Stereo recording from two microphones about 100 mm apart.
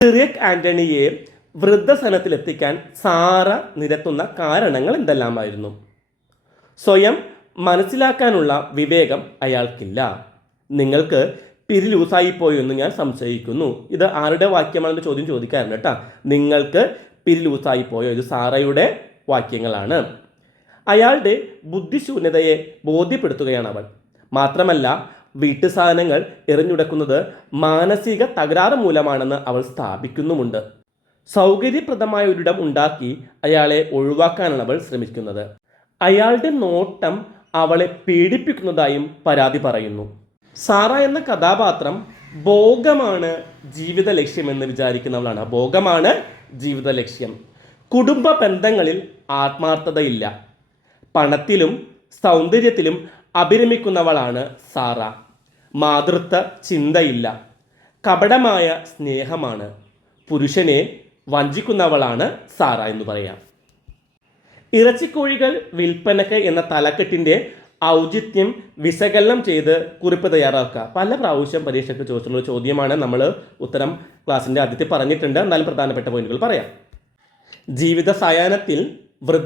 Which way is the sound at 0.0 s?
40° left (ahead or behind).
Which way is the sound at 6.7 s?
35° left (ahead or behind).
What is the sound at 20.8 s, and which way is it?
Speech, 30° left (ahead or behind).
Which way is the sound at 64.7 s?
35° left (ahead or behind).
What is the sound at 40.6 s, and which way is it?
Speech, 30° left (ahead or behind).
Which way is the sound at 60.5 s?
30° left (ahead or behind).